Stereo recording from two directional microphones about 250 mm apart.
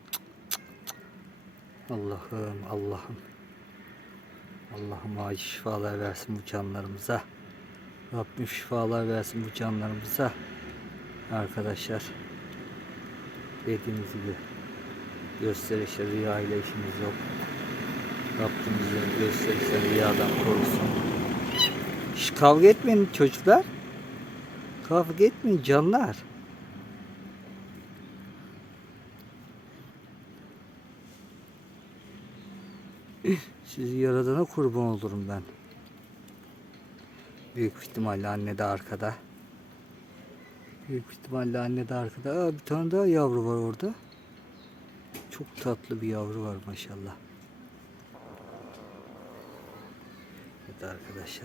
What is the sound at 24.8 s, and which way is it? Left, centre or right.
Speech, centre.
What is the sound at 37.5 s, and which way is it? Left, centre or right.
Speech, centre.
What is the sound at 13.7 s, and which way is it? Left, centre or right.
Speech, right.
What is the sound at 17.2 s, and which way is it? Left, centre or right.
Vehicle, right.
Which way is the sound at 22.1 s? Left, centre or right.
Centre.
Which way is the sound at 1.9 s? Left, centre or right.
Centre.